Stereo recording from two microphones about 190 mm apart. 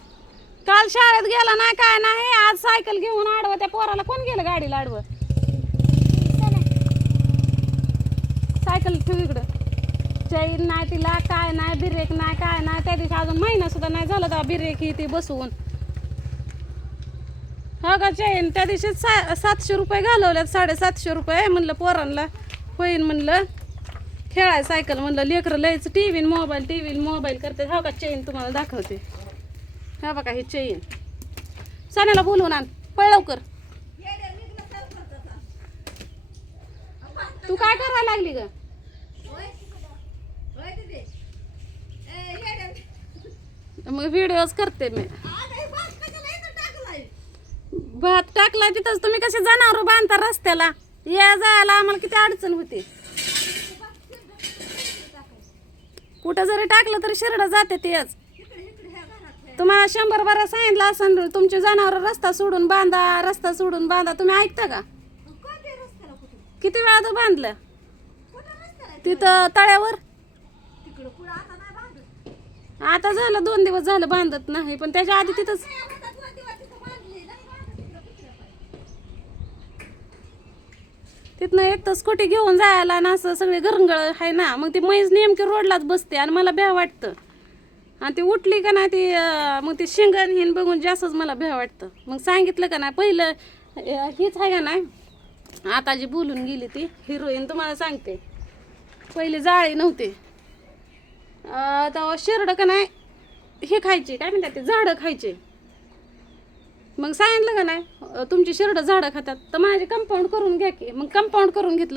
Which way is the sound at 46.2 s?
20° left (ahead or behind).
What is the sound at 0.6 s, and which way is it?
Speech, 5° left (ahead or behind).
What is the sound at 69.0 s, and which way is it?
A woman's voice, 15° right (ahead or behind).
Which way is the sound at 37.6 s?
15° left (ahead or behind).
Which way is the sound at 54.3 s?
55° right (ahead or behind).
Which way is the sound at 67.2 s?
10° right (ahead or behind).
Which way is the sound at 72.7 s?
15° right (ahead or behind).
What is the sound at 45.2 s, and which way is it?
Children playing, 20° left (ahead or behind).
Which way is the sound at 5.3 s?
20° right (ahead or behind).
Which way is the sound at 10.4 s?
15° left (ahead or behind).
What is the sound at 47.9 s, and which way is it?
A woman's voice, 25° right (ahead or behind).